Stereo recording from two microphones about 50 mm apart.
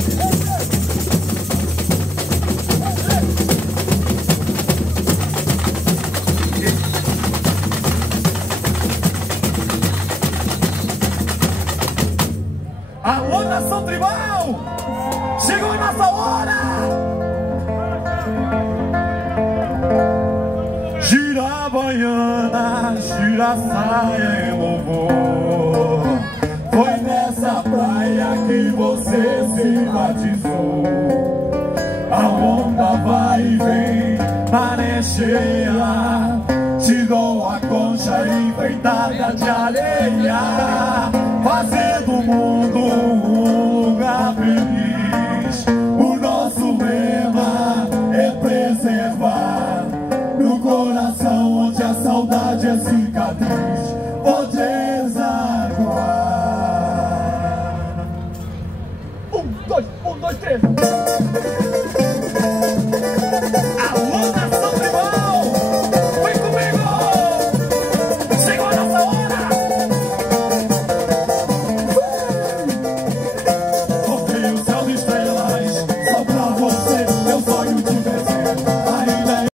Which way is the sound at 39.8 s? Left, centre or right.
Right.